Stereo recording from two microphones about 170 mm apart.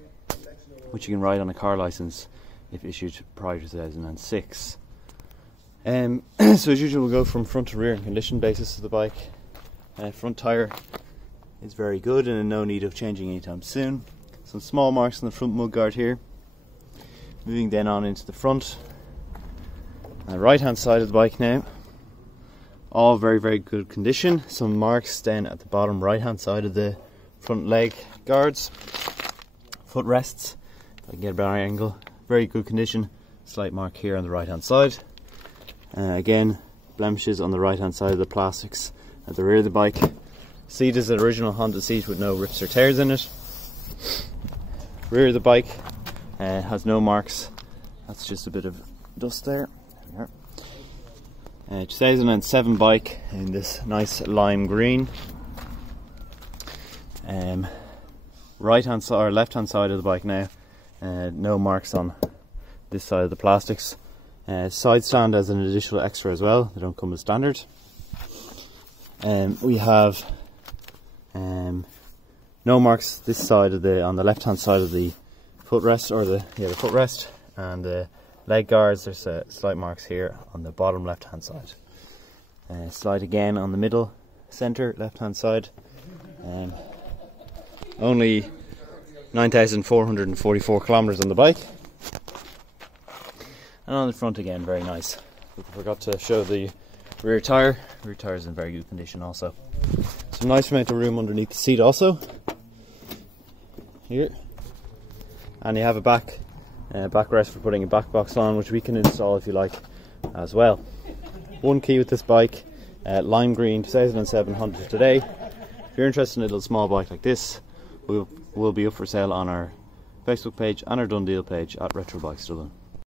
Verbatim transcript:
which you can ride on a car license if issued prior to two thousand six. Um, so as usual, we'll go from front to rear and condition basis of the bike. Uh, front tyre is very good and in no need of changing anytime soon. Some small marks on the front mudguard here. Moving then on into the front. On the right hand side of the bike now. All very very good condition. Some marks then at the bottom right hand side of the front leg guards. Footrests, if I can get a better angle. Very good condition. Slight mark here on the right hand side. Uh, again, blemishes on the right hand side of the plastics at the rear of the bike. Seat is an original Honda seat with no rips or tears in it. Rear of the bike uh, has no marks. That's just a bit of dust there. There we are. Uh, two thousand seven bike in this nice lime green. Um, right hand side or left hand side of the bike now. Uh, no marks on this side of the plastics. Uh, side stand as an additional extra as well. They don't come as standard. Um, we have um, no marks this side of the on the left hand side of the footrest or the yeah the footrest, and the leg guards. There's uh, slight marks here on the bottom left hand side. Uh, slide again on the middle center left hand side. Um, only nine thousand four hundred forty-four kilometers on the bike. And on the front again, very nice. I forgot to show the rear tyre. Rear tyre is in very good condition also. Some nice amount of room underneath the seat also. Here. And you have a back uh, backrest for putting a back box on, which we can install if you like as well. One key with this bike, uh, lime green two thousand seven Honda Today. If you're interested in a little small bike like this, we'll, we'll be up for sale on our Facebook page and our Done Deal page at Retro Bikes Dublin.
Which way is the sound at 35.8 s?
20° right (ahead or behind).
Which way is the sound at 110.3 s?
Centre (ahead or behind).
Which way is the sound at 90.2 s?
Centre (ahead or behind).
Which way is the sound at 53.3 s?
5° right (ahead or behind).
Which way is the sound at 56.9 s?
5° right (ahead or behind).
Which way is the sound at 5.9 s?
Centre (ahead or behind).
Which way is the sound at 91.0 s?
20° right (ahead or behind).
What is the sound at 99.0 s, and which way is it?
Speech, 15° left (ahead or behind).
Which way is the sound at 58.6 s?
5° right (ahead or behind).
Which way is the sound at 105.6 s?
20° right (ahead or behind).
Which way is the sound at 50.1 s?
25° right (ahead or behind).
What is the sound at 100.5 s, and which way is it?
Speech, 10° right (ahead or behind).